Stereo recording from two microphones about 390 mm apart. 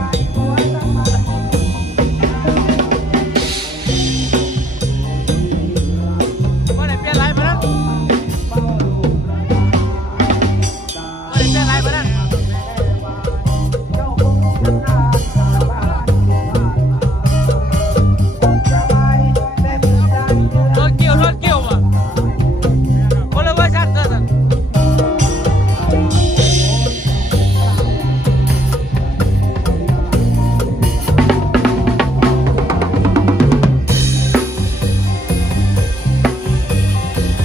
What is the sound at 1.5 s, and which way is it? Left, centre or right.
Music, centre.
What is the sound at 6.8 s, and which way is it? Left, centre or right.
Music, centre.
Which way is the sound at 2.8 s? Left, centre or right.
Centre.